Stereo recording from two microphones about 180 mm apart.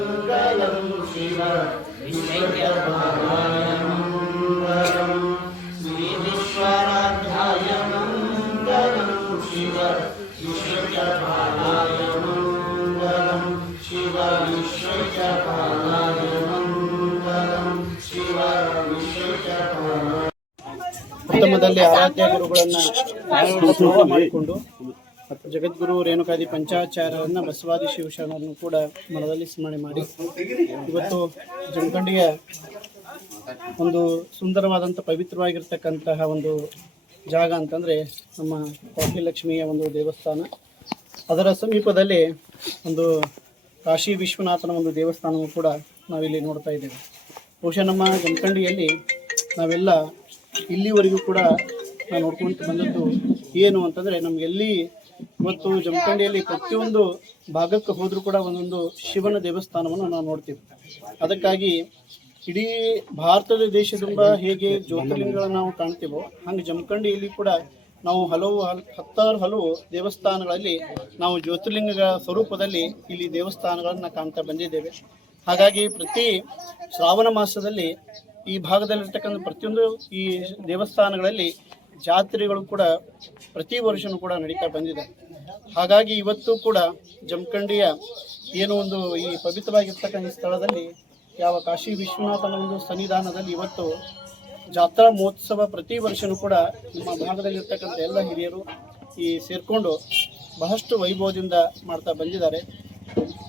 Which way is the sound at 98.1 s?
10° right (ahead or behind).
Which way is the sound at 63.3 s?
30° right (ahead or behind).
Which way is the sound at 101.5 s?
5° right (ahead or behind).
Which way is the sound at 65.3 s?
30° right (ahead or behind).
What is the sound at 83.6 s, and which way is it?
Speech, 5° right (ahead or behind).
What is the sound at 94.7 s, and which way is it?
Speech, centre (ahead or behind).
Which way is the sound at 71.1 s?
5° right (ahead or behind).